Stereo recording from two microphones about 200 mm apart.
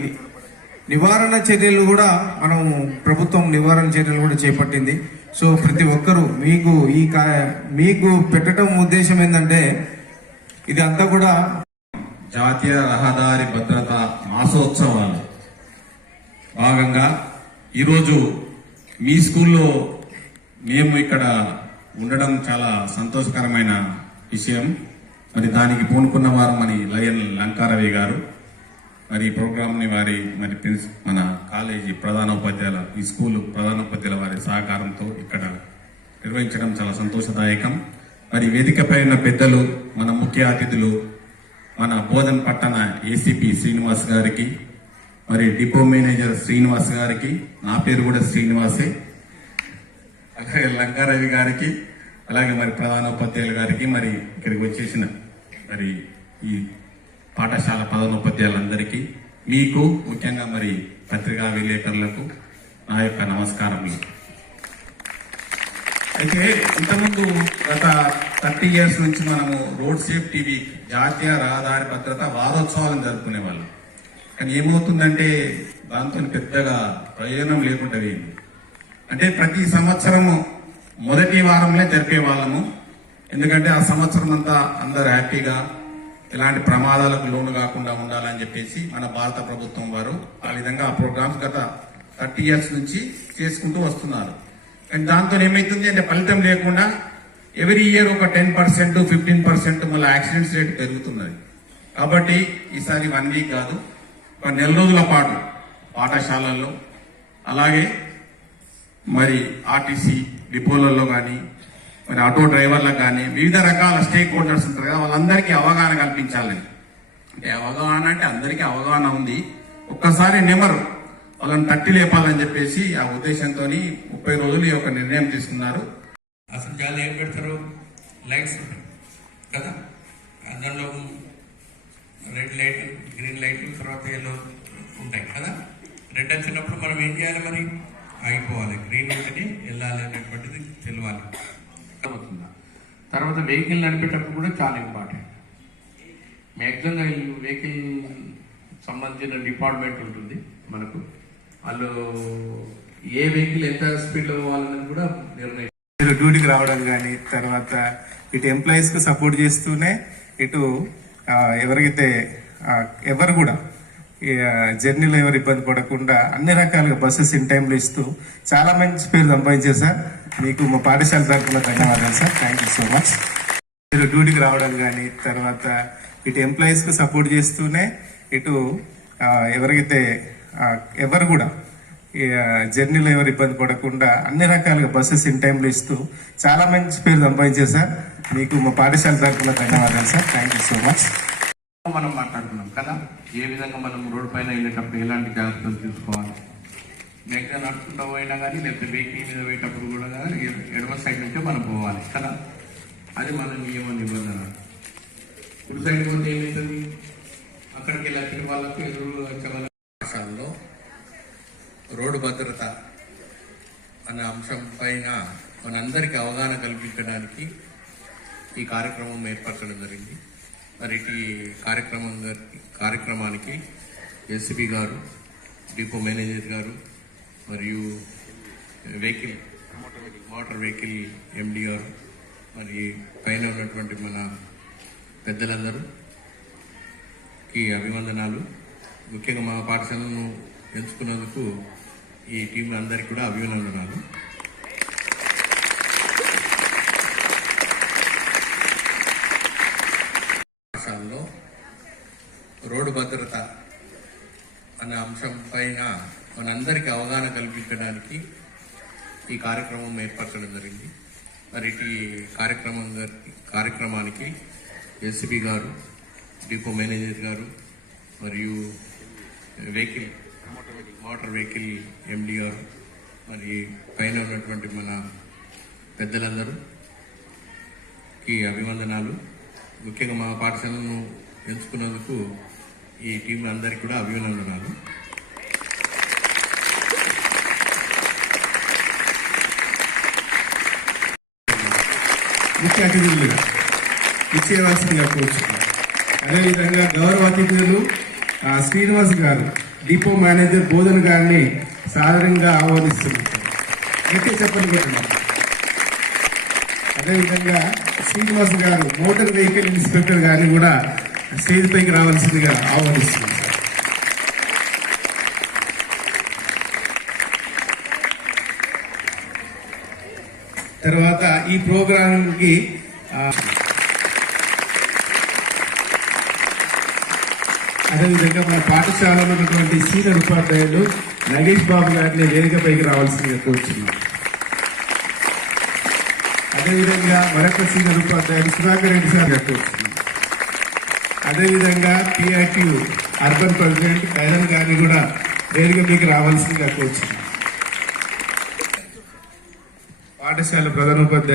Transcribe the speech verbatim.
నివారణ చర్యలు కూడా మనం ప్రభుత్వం నివారణ చర్యలు కూడా చేపట్టింది. సో ప్రతి ఒక్కరూ మీకు ఈ మీకు పెట్టడం ఉద్దేశం ఏంటంటే ఇది అంతా కూడా జాతీయ రహదారి భద్రత మాసోత్సవాలు భాగంగా ఈరోజు మీ స్కూల్లో మేము ఇక్కడ ఉండడం చాలా సంతోషకరమైన విషయం. మరి దానికి పూనుకున్న వారు మరి లయన్ లంకారవి గారు, మరి ప్రోగ్రామ్ ని వారి మరి మన కాలేజీ ప్రధానోపాధ్యాయుల ఈ స్కూల్ ప్రధానోపాధ్యాయుల వారి సహకారంతో ఇక్కడ నిర్వహించడం చాలా సంతోషదాయకం. మరి వేదికపై ఉన్న పెద్దలు, మన ముఖ్య అతిథులు, మన బోధన్ పట్టణ ఏసీపీ శ్రీనివాస్ గారికి, మరి డిపో మేనేజర్ శ్రీనివాస్ గారికి, నా పేరు కూడా శ్రీనివాసే, అలాగే లంకారవి గారికి, అలాగే మరి ప్రధానోపాధ్యాయుల గారికి, మరి ఇక్కడికి వచ్చేసిన మరి ఈ పాఠశాల ప్రధానోపాధ్యాయులందరికీ, మీకు ముఖ్యంగా మరి పత్రికా విలేకరులకు నా యొక్క నమస్కారములు. అయితే ఇంతకుముందు గత థర్టీ ఇయర్స్ నుంచి మనము రోడ్ సేఫ్టీ వీక్, జాతీయ రహదారి భద్రత వారోత్సవాలను జరుపుకునే వాళ్ళం. కానీ ఏమవుతుందంటే దాంతో పెద్దగా ప్రయోజనం లేకుండా పోయింది. అంటే ప్రతి సంవత్సరము మొదటి వారంలో జరిపే వాళ్ళము, ఎందుకంటే ఆ సంవత్సరం అంతా అందరు హ్యాపీగా ఎలాంటి ప్రమాదాలకు లోను కాకుండా ఉండాలని చెప్పేసి మన భారత ప్రభుత్వం వారు ఆ విధంగా ఆ ప్రోగ్రామ్స్ గత థర్టీ ఇయర్స్ నుంచి చేసుకుంటూ వస్తున్నారు. కానీ దాంతో ఏమైతుంది అంటే ఫలితం లేకుండా ఎవరీ ఇయర్ ఒక టెన్ పర్సెంట్ ఫిఫ్టీన్ పర్సెంట్ మళ్ళీ యాక్సిడెంట్స్ రేట్ పెరుగుతున్నది. కాబట్టి ఈసారి వన్ వీక్ కాదు, ఒక నెల రోజుల పాటు పాఠశాలల్లో, అలాగే మరి ఆర్టీసీ డిపోలలో కానీ, మరి ఆటో డ్రైవర్లకు కానీ, వివిధ రకాల స్టేక్ హోల్డర్స్ ఉంటారు కదా, వాళ్ళందరికీ అవగాహన కల్పించాలని. అంటే అవగాహన అంటే అందరికీ అవగాహన ఉంది, ఒక్కసారి నెమరు వాళ్ళని తట్టి లేపాలని చెప్పేసి ఆ ఉద్దేశంతో ముప్పై రోజులు ఈ యొక్క నిర్ణయం తీసుకున్నారు. అసలు చాలా ఏం పెడతారు, లైట్స్ ఉంటాయి కదా, దానిలో రెడ్ లైట్, గ్రీన్ లైట్, తర్వాత ఎల్లో ఉంటాయి కదా. రెడ్ వచ్చినప్పుడు మనం ఏం చేయాలి, మరి ఆగిపోవాలి, గ్రీన్ ఉంటేనే వెళ్ళాలి అనేటువంటిది తెలియాలి. తర్వాత వెహికల్ నడిపేటప్పుడు కూడా చాలా ఇంపార్టెంట్. మ్యాక్సిమంగా వెహికల్ సంబంధించిన డిపార్ట్మెంట్ ఉంటుంది మనకు, వాళ్ళు ఏ వెహికల్ ఎంత స్పీడ్లో పోవాలని కూడా నిర్ణయం. డ్యూటీకి రావడం కానీ, తర్వాత ఇటు ఎంప్లాయీస్కి సపోర్ట్ చేస్తూనే ఇటు ఎవరికైతే ఎవరు కూడా జర్నీలో ఎవరు ఇబ్బంది పడకుండా అన్ని రకాలుగా బస్సెస్ ఇన్ టైంలో ఇస్తూ చాలా మంచి పేరు సంపాదించారు సార్. మీకు మా పాఠశాల తరఫున ధన్యవాదాలు sir. Thank you so much. మీరు డ్యూటీకి రావడం కానీ, తర్వాత ఇటు ఎంప్లాయీస్కి సపోర్ట్ చేస్తూనే ఇటు ఎవరికైతే ఎవరు కూడా జర్నీలో ఎవరు ఇబ్బంది పడకుండా అన్ని రకాలుగా బస్సెస్ ఇన్ టైంలో ఇస్తూ చాలా మంచి పేరు సంపాదించారు సార్. మీకు మా పాఠశాల తరఫున ధన్యవాదాలు sir. Thank you so much. మనం మాట్లాడుతున్నాం కదా, ఏ విధంగా మనం రోడ్డు పైన వెళ్ళేటప్పుడు ఎలాంటి జాగ్రత్తలు తీసుకోవాలి. నెక్స్ట్ నడుచుకుంటూ పోయినా కానీ లేకపోతే వెహికల్ మీద పోయేటప్పుడు కూడా ఎడమ సైడ్ నుంచే మనం పోవాలి కదా, అది మన నియమ నిబంధన. కుడి సైడ్ పోతే ఏమవుతుంది, అక్కడికి వెళ్ళిన వాళ్ళకు ఎదురు వచ్చే వాళ్ళ పాఠశాలలో రోడ్డు భద్రత అన్న అంశం పైన మనందరికీ అవగాహన కల్పించడానికి ఈ కార్యక్రమం ఏర్పరచడం జరిగింది. మరి ఈ కార్యక్రమం కార్యక్రమానికి ఎస్సీబీ గారు, డిపో మేనేజర్ గారు మరియు వెహికల్ మోటార్ వెహికల్ ఎండి గారు, మరి పైన ఉన్నటువంటి మన పెద్దలందరూకి అభివందనాలు. ముఖ్యంగా మా పాఠశాలను ఎంచుకున్నందుకు ఈ టీం అందరికీ కూడా అభినందనాలు. పాఠశాలలో రోడ్డు భద్రత అన్న అంశం పైన మనందరికీ అవగాహన కల్పించడానికి ఈ కార్యక్రమం ఏర్పరచడం జరిగింది. మరి ఈ కార్యక్రమం కార్యక్రమానికి ఎస్సీబీ గారు, డిపో మేనేజర్ గారు మరియు వెహికల్ మోటార్ వెహికల్ ఎండి గారు, మరి పైన ఉన్నటువంటి మన పెద్దలందరూకి అభివందనాలు. ముఖ్యంగా మా పాఠశాలను ఎంచుకున్నందుకు ఈ టీం అందరికీ కూడా అభినందనాలు. ముఖ్య అతిథులు విజయవాసంగా కోరుచున్నారు. అదేవిధంగా గౌరవ అతిథులు శ్రీనివాస్ గారు, డిపో మేనేజర్ బోధన్ గారిని సాధారణంగా ఆహ్వానిస్తున్నారు. గట్టి చెప్పని పెట్టినారు. అదేవిధంగా శ్రీనివాస్ గారు మోటార్ వెహికల్ ఇన్స్పెక్టర్ గారిని కూడా స్టేజ్ పైకి రావాల్సిందిగా ఆహ్వానిస్తున్నారు. తర్వాత ఈ ప్రోగ్రామ్ కి అదేవిధంగా మన పాఠశాలలో ఉన్నటువంటి సీనియర్ ఉపాధ్యాయులు నగేష్ బాబు గారిని వేదిక పైకి రావాల్సిందిగా కోరుచున్నాం. అదేవిధంగా మరొక సీనియర్ ఉపాధ్యాయులు సుధాకర్ రెడ్డి సార్ గారు కోరుచున్నాం. అదేవిధంగా పిఐటి అర్బన్ ప్రెసిడెంట్ కైరన్ గారిని కూడా వేదిక పైకి రావాల్సిందిగా కోరుచున్నాం. పాఠశాల ప్రధానోపాధ్యాయులు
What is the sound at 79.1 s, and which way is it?
A man's voice, 65° right (ahead or behind).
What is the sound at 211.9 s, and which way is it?
A man's voice, 55° right (ahead or behind).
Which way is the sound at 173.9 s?
65° right (ahead or behind).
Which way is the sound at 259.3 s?
55° right (ahead or behind).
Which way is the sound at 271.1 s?
50° right (ahead or behind).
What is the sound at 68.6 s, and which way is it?
A man's voice, 55° right (ahead or behind).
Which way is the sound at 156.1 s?
70° right (ahead or behind).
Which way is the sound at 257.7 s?
55° right (ahead or behind).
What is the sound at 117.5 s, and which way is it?
A man's voice, 60° right (ahead or behind).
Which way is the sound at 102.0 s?
60° right (ahead or behind).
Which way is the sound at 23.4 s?
60° right (ahead or behind).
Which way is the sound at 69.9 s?
60° right (ahead or behind).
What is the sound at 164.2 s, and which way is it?
A man's voice, 60° right (ahead or behind).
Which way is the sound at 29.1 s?
60° right (ahead or behind).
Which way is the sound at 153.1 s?
60° right (ahead or behind).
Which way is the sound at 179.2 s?
55° right (ahead or behind).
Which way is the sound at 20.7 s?
60° right (ahead or behind).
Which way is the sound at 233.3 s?
50° right (ahead or behind).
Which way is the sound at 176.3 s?
70° right (ahead or behind).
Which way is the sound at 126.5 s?
45° right (ahead or behind).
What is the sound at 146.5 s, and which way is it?
A man's voice, 35° right (ahead or behind).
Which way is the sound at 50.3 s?
60° right (ahead or behind).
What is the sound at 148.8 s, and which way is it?
A man's voice, 45° right (ahead or behind).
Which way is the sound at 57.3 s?
60° right (ahead or behind).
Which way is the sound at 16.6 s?
55° right (ahead or behind).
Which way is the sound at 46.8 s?
60° right (ahead or behind).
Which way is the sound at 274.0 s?
50° right (ahead or behind).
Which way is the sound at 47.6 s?
60° right (ahead or behind).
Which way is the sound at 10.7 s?
60° right (ahead or behind).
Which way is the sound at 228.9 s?
50° right (ahead or behind).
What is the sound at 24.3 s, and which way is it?
A man's voice, 60° right (ahead or behind).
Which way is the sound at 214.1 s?
55° right (ahead or behind).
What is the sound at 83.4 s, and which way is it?
A man's voice, 60° right (ahead or behind).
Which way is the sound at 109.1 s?
60° right (ahead or behind).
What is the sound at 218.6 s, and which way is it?
A man's voice, 55° right (ahead or behind).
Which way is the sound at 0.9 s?
55° right (ahead or behind).